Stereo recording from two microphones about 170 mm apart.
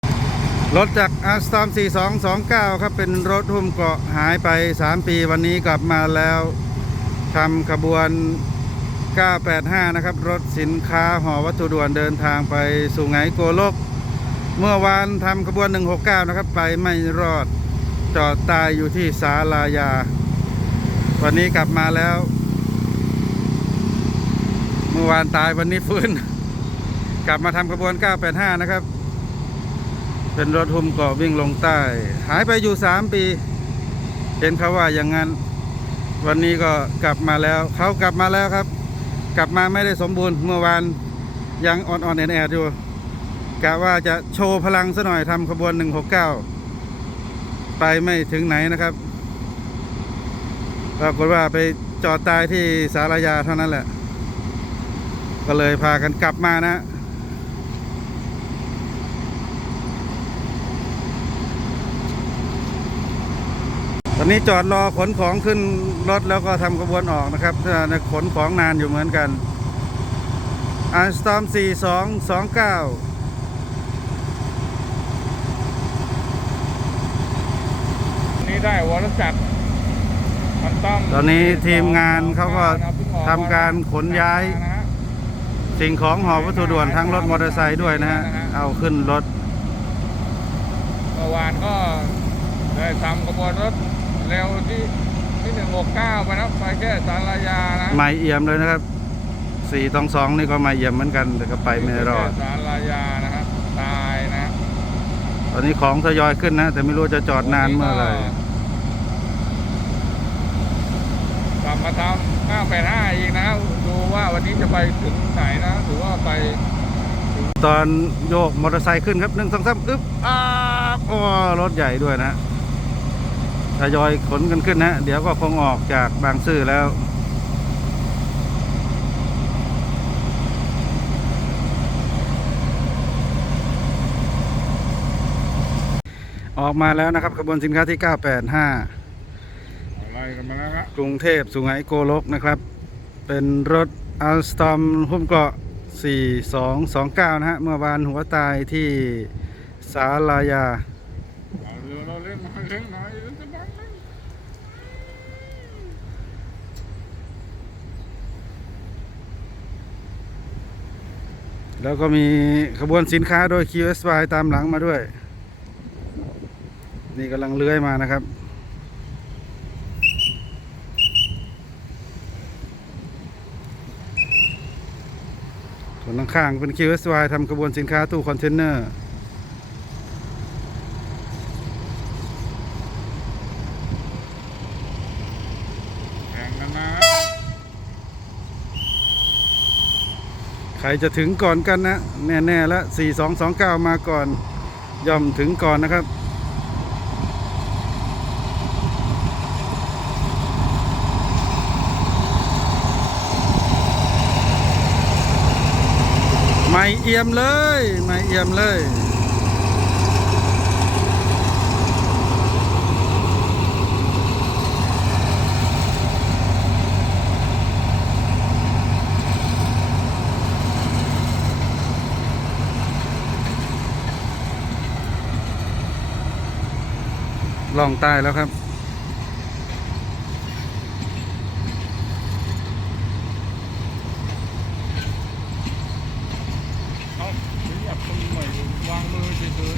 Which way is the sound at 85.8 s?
Centre (ahead or behind).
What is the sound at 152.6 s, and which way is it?
Speech, 70° right (ahead or behind).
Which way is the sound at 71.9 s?
10° right (ahead or behind).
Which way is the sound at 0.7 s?
Centre (ahead or behind).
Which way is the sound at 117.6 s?
5° right (ahead or behind).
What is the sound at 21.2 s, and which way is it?
Speech, 5° right (ahead or behind).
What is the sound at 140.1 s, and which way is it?
Speech, 85° right.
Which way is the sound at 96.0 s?
Centre (ahead or behind).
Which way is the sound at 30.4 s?
Centre (ahead or behind).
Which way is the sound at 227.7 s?
5° left (ahead or behind).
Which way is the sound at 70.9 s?
15° right (ahead or behind).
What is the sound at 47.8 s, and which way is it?
Speech, 5° left (ahead or behind).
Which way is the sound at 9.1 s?
5° left (ahead or behind).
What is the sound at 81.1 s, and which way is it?
Speech, centre (ahead or behind).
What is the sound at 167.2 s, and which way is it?
Speech, centre (ahead or behind).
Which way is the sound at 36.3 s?
Centre (ahead or behind).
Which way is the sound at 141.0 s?
Centre (ahead or behind).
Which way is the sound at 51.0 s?
5° left (ahead or behind).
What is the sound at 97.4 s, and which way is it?
Speech, 5° left (ahead or behind).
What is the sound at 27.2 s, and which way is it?
Speech, centre (ahead or behind).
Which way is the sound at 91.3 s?
Centre (ahead or behind).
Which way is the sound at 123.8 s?
5° right (ahead or behind).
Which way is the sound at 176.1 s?
Centre (ahead or behind).